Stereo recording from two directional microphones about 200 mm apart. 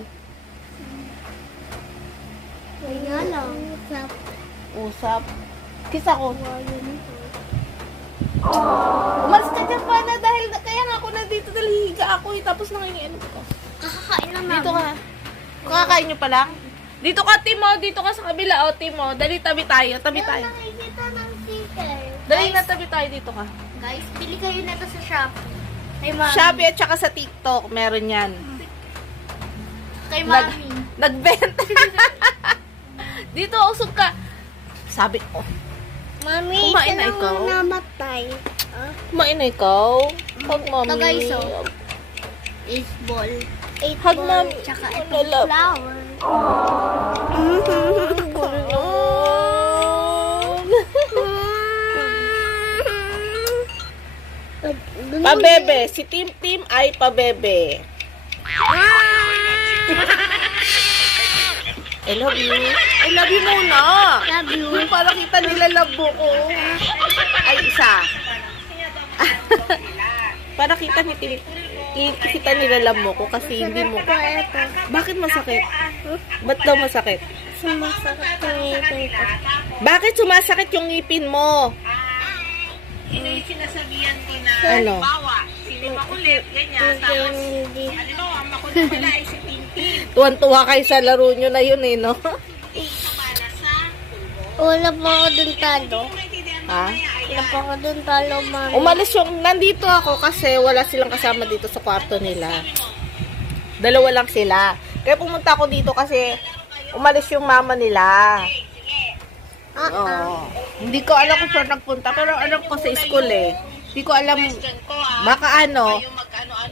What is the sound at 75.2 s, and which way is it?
Speech, 45° left (ahead or behind).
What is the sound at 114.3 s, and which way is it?
A man's voice, 35° left (ahead or behind).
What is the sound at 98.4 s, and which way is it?
Speech, 25° left (ahead or behind).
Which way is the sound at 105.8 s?
15° left (ahead or behind).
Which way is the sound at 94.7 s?
15° right (ahead or behind).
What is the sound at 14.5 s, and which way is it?
A woman's voice, 35° left (ahead or behind).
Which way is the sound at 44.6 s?
20° left (ahead or behind).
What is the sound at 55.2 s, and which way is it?
A woman's voice, 5° left (ahead or behind).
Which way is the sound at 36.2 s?
30° right (ahead or behind).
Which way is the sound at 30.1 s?
10° right (ahead or behind).